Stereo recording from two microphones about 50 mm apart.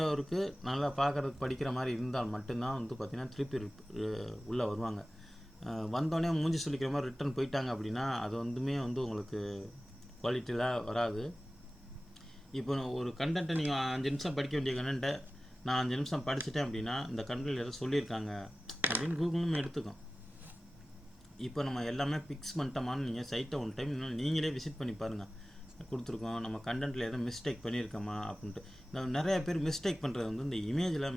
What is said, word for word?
அவருக்கு நல்லா பார்க்குறதுக்கு படிக்கிற மாதிரி இருந்தால் மட்டும்தான் வந்து பார்த்திங்கன்னா திருப்பி உள்ளே வருவாங்க. வந்தோடனே மூஞ்சி சொல்லிக்கிற மாதிரி ரிட்டர்ன் போயிட்டாங்க அப்படின்னா அது வந்துமே வந்து உங்களுக்கு குவாலிட்டியில் வராது. இப்போ ஒரு கண்டென்ட்டை நீங்கள் அஞ்சு நிமிஷம் படிக்க வேண்டிய கண்டென்ட்டை நான் அஞ்சு நிமிஷம் படிச்சுட்டேன் அப்படின்னா இந்த கண்டென்ட் எதாவது சொல்லியிருக்காங்க அப்படின்னு கூகுளும் எடுத்துக்கும். இப்போ நம்ம எல்லாமே ஃபிக்ஸ் பண்ணிட்டோமான்னு நீங்கள் சைட்டை ஒன் டைம் இன்னும் நீங்களே விசிட் பண்ணி பாருங்கள். கொடுத்துருக்கோம் நம்ம கண்டென்ட்டில் எதுவும் மிஸ்டேக் பண்ணியிருக்கோமா அப்படின்ட்டு. நிறைய பேர் மிஸ்டேக் பண்ணுறது வந்து இந்த இமேஜில்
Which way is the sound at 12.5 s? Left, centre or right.
Centre.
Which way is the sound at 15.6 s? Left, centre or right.
Centre.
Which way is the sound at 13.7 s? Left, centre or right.
Centre.